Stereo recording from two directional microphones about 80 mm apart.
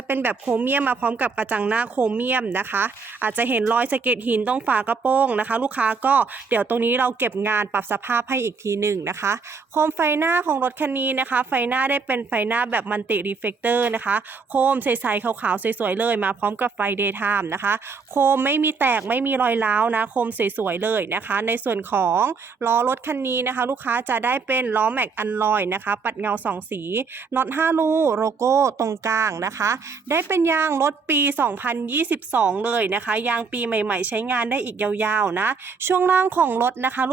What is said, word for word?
เป็นแบบโครเมียมมาพร้อมกับกระจังหน้าโครเมียมนะคะอาจจะเห็นรอยสะเก็ดหินตรงฝากระโปรงนะคะลูกค้าก็เดี๋ยวตรงนี้เราเก็บงานปรับสภาพให้อีกทีหนึ่งนะคะโคมไฟหน้าของรถคันนี้นะคะไฟหน้าได้เป็นไฟหน้าแบบมัลติรีเฟล็กเตอร์นะคะโคมใสๆขาวๆสวยๆเลยมาพร้อมกับไฟเดย์ไทม์นะคะโคมไม่มีแตกไม่มีรอยร้าวนะโคมสวยๆเลยนะคะในส่วนของล้อรถคันนี้นะคะลูกค้าจะได้เป็นล้อแม็กอัลลอยนะคะปัดเงาสองสีน็อตห้ารูโลโก้ตรงกลางนะคะได้เป็นยางรถปีสองพันยี่สิบสองเลยนะคะยางปีใหม่ๆใช้งานได้อีกยาวๆนะช่วงล่างของรถนะคะ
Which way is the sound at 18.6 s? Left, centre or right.
Right.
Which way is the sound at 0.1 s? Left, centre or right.
Right.